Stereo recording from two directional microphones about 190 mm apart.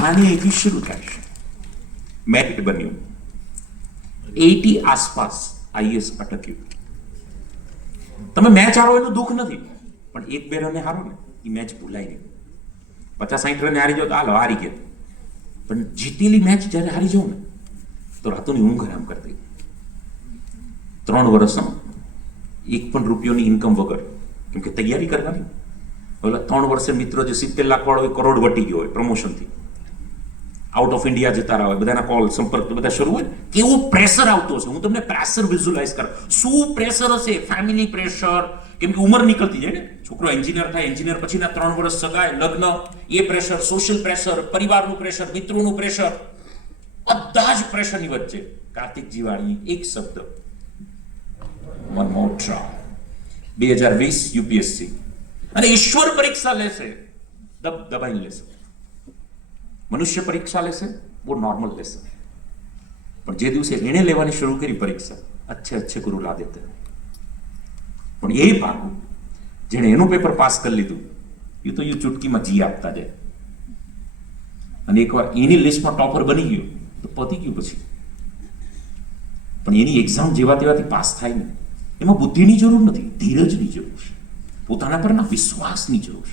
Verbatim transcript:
आने याची सुरू कॅश मेरिट बन्યું એટી આસપાસ આઈએસ અટક્યું. તમે મેચ હારો એનું દુઃખ નથી, પણ એક બે રને હારો ને એ મેચ ભૂલાઈ ગઈ. પચાસ સાઠ રને હારી જાવ તો હાલો હારી ગયા, પણ જીતેલી મેચ જ્યારે હારી જાવ ને તો રાતોની ઊંઘ હરામ કરી દઈ. ત્રણ વર્ષમાં એક પણ રૂપિયોની ઇન્કમ વગર, કેમ કે તૈયારી કરવાની. એટલે ત્રણ વર્ષે મિત્રો જે સિત્તેર લાખ વાળો હોય કરોડ વટી ગયો હોય પ્રમોશનથી, આઉટ ઓફ ઇન્ડિયા જતા રહ્યા હોય, બધાના કોલ સંપર્ક બધા શરૂ હોય, કેવું પ્રેશર આવતો હશે. હું તમને પ્રેશર વિઝ્યુલાઇઝ કરું, શું પ્રેશર હશે. ફેમિલી પ્રેશર, કેમ કે ઉંમર નીકળતી જાય ને, છોકરો એન્જિનિયર થાય, એન્જિનિયર પછીના ત્રણ વર્ષ સગાય, લગ્ન, એ પ્રેશર, સોશિયલ પ્રેશર, પરિવારનું પ્રેશર, મિત્રોનું પ્રેશર, બધા જ પ્રેશરની વચ્ચે કાર્તિક જીવાણી એક શબ્દ, વન મોર ટ્રાય. બે હજાર વીસ યુપીએસસી અને ઈશ્વર પરીક્ષા લેશે, દબ દબાઈ લેશે. મનુષ્ય પરીક્ષા લેશે, બહુ નોર્મલ લેશે, પણ જે દિવસે એને લેવાની શરૂ કરી પરીક્ષા, અચ્છે અચ્છે ગુરુ લા દેતે. પણ એ ભાગું જેને એનું પેપર પાસ કરી લીધું એ તો એ ચૂટકીમાં જી આપતા જાય. અને એકવાર એની લિસ્ટમાં ટોપર બની ગયો તો પતી ગયું પછી. પણ એની એક્ઝામ જેવા તેવાથી પાસ થાય ને, એમાં બુદ્ધિની જરૂર નથી, ધીરજની જરૂર છે, પોતાના પરના વિશ્વાસની જરૂર છે.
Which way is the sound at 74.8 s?
90° left.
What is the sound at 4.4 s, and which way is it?
A man's voice, 70° left (ahead or behind).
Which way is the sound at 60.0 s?
80° left.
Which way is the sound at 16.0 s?
80° left.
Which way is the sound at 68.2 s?
70° left (ahead or behind).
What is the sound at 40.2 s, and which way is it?
A man's voice, 90° left.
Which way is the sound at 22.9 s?
75° left (ahead or behind).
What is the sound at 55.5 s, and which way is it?
A woman's voice, 90° left.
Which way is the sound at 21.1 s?
80° left.